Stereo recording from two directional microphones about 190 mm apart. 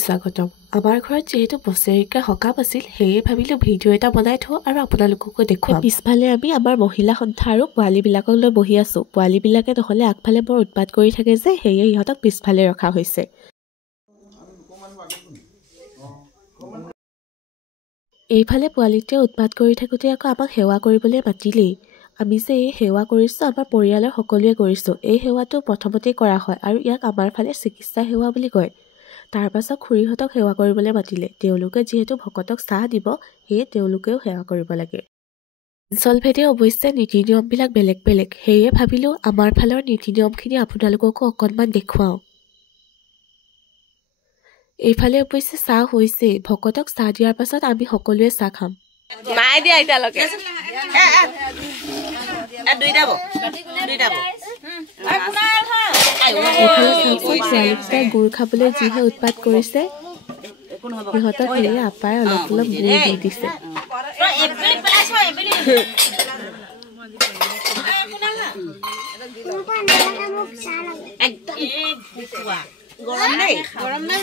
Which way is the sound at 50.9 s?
65° right (ahead or behind).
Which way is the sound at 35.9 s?
55° left (ahead or behind).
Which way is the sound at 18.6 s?
45° left (ahead or behind).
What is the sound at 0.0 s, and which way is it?
Speech, 55° left (ahead or behind).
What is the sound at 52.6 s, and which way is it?
Speech, 65° right (ahead or behind).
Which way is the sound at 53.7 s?
55° right (ahead or behind).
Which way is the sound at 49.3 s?
Centre (ahead or behind).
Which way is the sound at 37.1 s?
55° left (ahead or behind).